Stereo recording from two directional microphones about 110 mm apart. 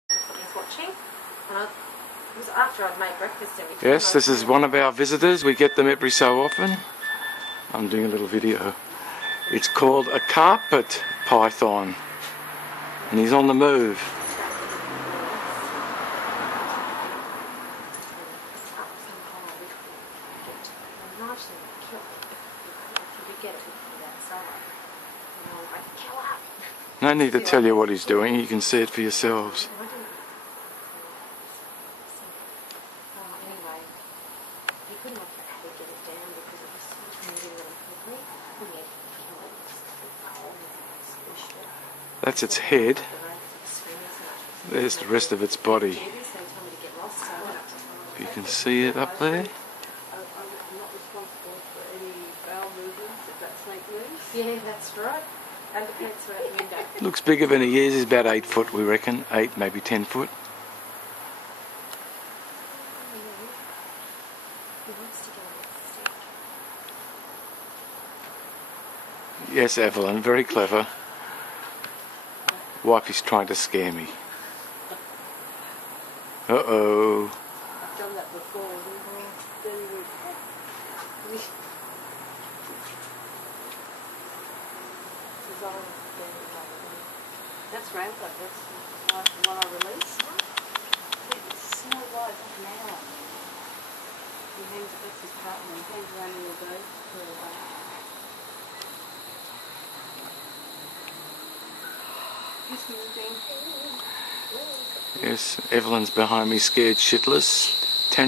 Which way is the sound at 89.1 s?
10° left (ahead or behind).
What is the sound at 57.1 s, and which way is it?
Speech, 5° left (ahead or behind).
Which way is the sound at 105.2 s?
5° left (ahead or behind).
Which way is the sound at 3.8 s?
10° left (ahead or behind).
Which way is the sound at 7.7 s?
15° left (ahead or behind).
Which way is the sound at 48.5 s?
5° left (ahead or behind).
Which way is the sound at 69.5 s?
5° left (ahead or behind).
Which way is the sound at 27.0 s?
10° left (ahead or behind).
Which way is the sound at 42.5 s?
5° left (ahead or behind).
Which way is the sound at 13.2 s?
5° left (ahead or behind).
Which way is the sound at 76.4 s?
10° left (ahead or behind).